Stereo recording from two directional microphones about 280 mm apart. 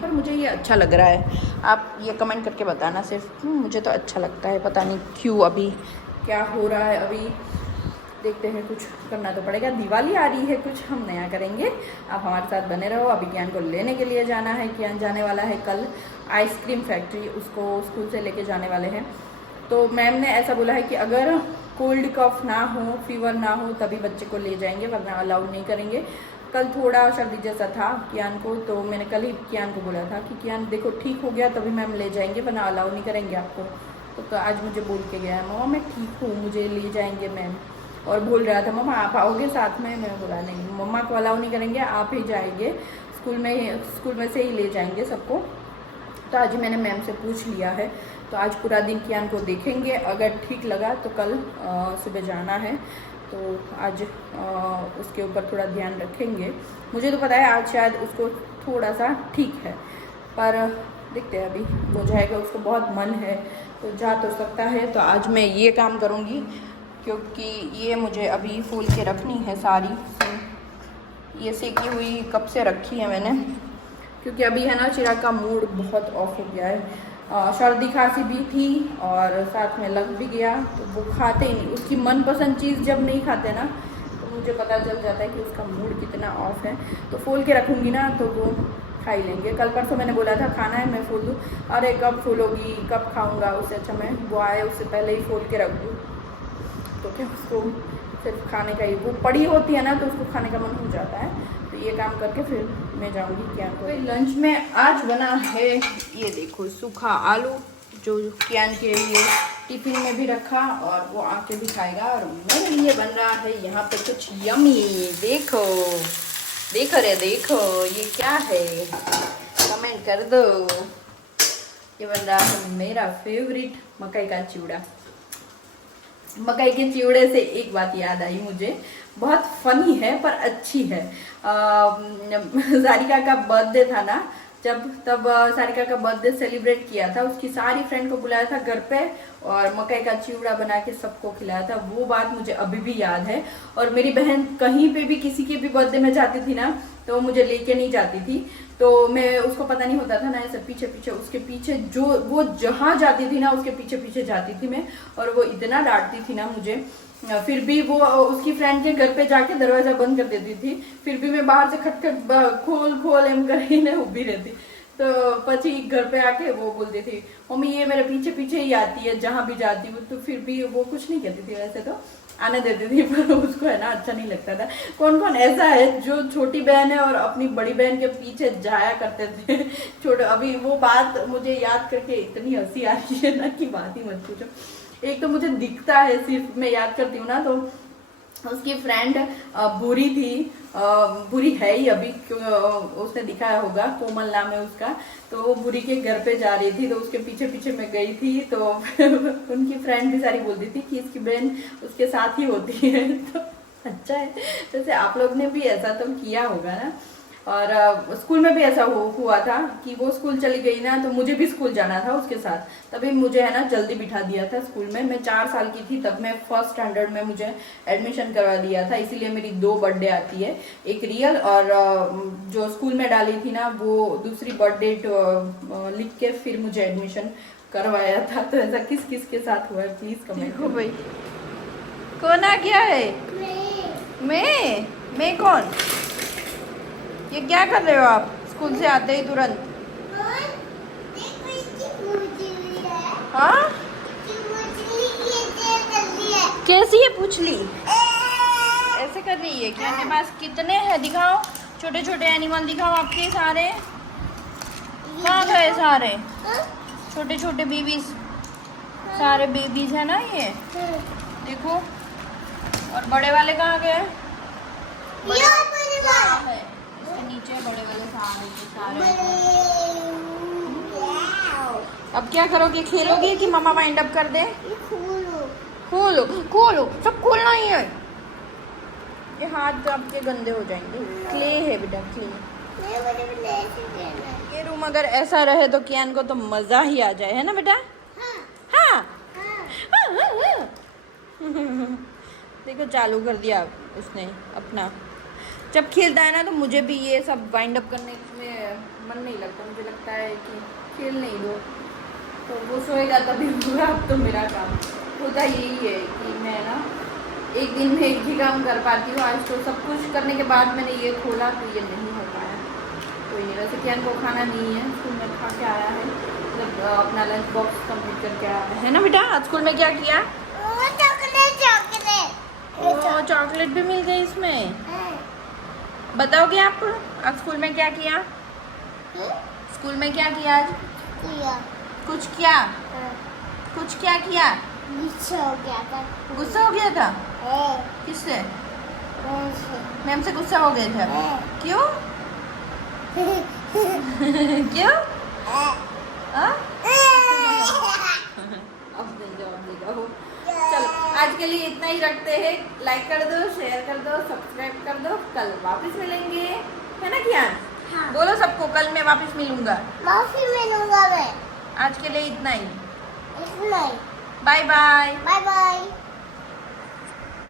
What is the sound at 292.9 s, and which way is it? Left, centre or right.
A woman's voice, right.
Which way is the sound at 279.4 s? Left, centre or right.
Centre.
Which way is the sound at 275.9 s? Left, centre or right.
Centre.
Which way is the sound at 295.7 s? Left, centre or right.
Right.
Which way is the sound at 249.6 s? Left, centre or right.
Centre.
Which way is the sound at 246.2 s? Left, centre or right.
Centre.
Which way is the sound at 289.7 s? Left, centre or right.
Right.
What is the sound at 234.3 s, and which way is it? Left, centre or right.
A woman's voice, centre.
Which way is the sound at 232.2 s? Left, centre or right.
Centre.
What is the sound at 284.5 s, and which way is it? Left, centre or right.
A woman's voice, centre.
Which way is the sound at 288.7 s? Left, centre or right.
Right.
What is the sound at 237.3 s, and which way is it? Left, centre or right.
A woman's voice, centre.